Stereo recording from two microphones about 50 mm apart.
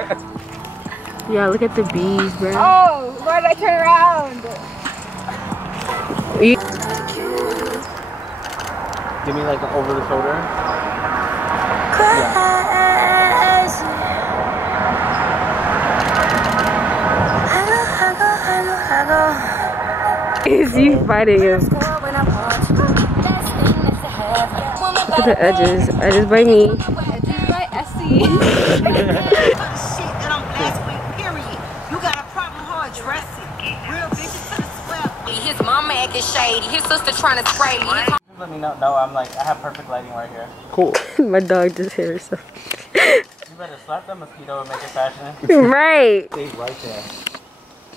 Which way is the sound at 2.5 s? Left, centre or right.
Right.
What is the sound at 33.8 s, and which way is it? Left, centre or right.
Music, centre.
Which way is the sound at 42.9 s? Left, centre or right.
Centre.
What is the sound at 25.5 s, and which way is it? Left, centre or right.
Speech, right.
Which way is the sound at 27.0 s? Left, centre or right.
Right.